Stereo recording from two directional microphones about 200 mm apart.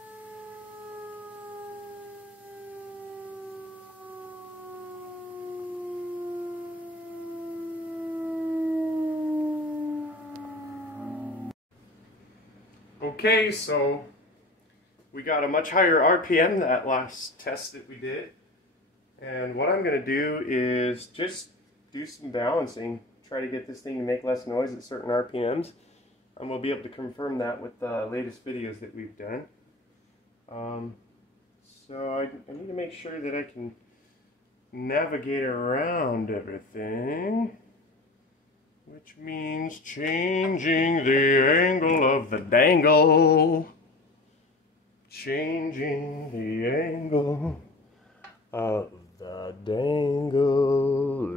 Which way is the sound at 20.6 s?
30° left (ahead or behind).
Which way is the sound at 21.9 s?
20° left (ahead or behind).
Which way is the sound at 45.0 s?
50° left (ahead or behind).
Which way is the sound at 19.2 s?
60° left (ahead or behind).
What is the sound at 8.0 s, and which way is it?
Howl, 10° right (ahead or behind).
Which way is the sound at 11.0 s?
10° right (ahead or behind).